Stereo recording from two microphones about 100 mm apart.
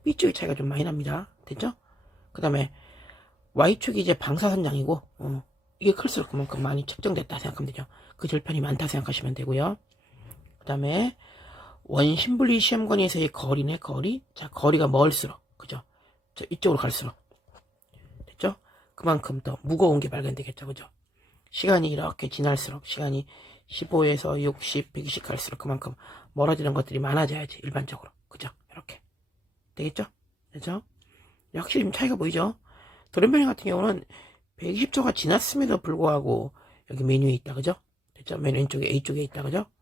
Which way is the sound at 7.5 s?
40° left (ahead or behind).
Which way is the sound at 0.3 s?
35° left (ahead or behind).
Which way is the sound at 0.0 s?
45° left (ahead or behind).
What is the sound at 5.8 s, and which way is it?
Speech, 60° left (ahead or behind).